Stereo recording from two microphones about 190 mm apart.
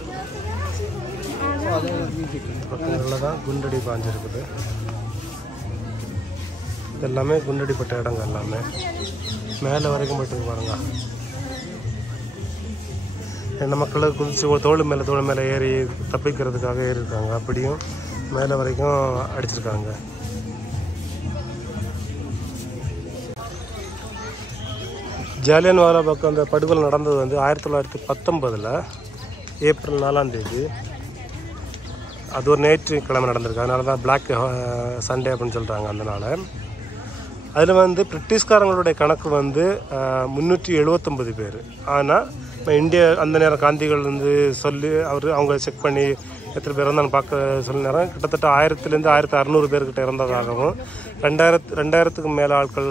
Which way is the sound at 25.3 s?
5° left (ahead or behind).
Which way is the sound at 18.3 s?
20° left (ahead or behind).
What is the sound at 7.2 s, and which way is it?
A man's voice, 5° left (ahead or behind).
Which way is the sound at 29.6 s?
25° left (ahead or behind).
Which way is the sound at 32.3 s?
10° left (ahead or behind).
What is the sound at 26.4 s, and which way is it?
Speech, 10° right (ahead or behind).